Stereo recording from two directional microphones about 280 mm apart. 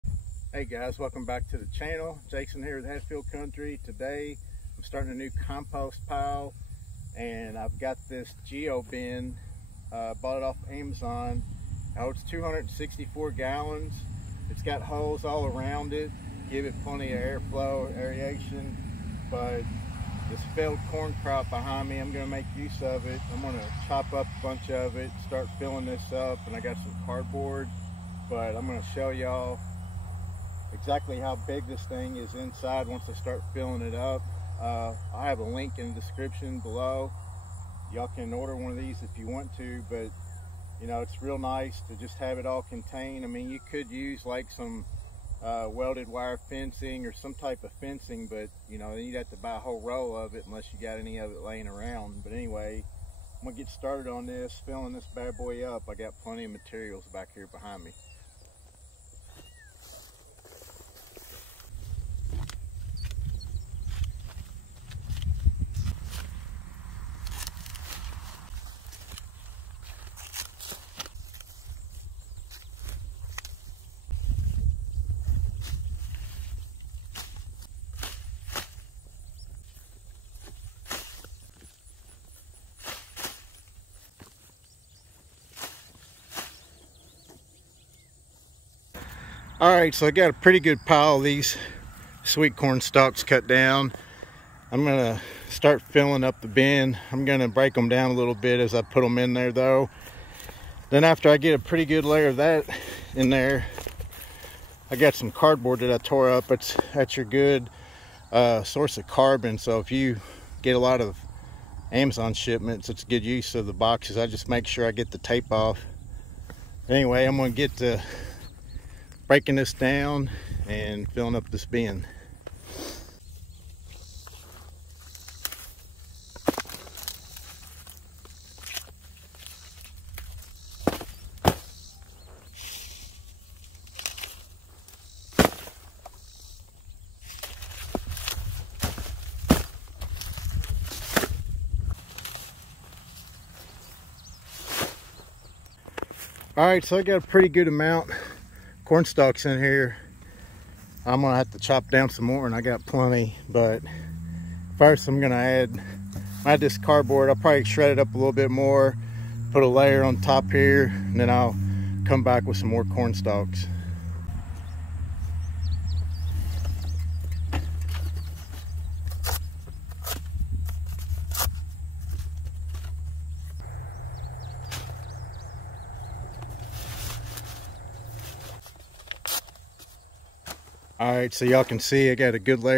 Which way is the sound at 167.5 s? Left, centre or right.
Centre.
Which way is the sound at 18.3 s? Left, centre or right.
Right.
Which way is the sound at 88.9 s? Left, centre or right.
Centre.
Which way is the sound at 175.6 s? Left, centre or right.
Left.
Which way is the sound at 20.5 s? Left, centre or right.
Centre.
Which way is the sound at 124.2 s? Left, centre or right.
Centre.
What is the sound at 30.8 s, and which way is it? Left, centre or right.
Speech, centre.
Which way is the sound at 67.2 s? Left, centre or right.
Centre.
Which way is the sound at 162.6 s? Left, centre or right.
Centre.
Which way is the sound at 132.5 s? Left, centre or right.
Left.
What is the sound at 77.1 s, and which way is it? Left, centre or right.
Walk, centre.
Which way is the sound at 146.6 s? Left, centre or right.
Centre.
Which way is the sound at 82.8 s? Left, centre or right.
Centre.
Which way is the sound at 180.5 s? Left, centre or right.
Centre.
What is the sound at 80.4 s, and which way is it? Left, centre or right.
Walk, centre.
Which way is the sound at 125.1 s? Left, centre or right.
Centre.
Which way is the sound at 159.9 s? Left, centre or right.
Centre.